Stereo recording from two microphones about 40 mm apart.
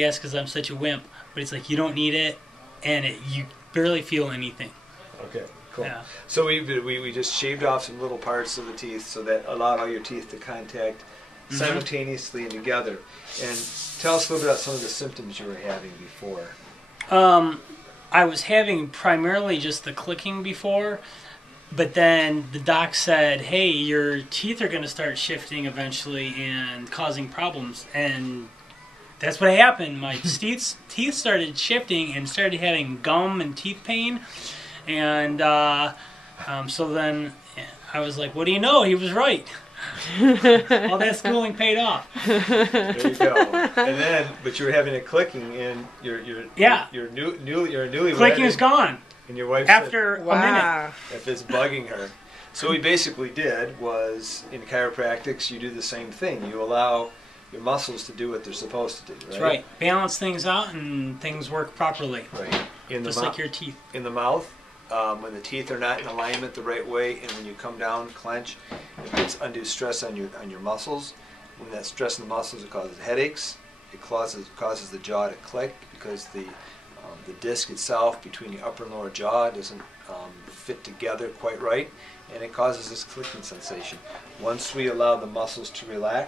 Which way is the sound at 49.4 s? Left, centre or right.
Right.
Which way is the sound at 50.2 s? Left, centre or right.
Centre.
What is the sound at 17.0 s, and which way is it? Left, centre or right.
Speech, centre.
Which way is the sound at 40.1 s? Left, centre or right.
Centre.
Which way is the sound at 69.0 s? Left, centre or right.
Centre.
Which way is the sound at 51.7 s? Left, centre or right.
Centre.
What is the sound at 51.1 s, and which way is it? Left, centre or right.
Speech, centre.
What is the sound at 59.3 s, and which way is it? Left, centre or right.
Speech, centre.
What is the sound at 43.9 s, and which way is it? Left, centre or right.
Speech, centre.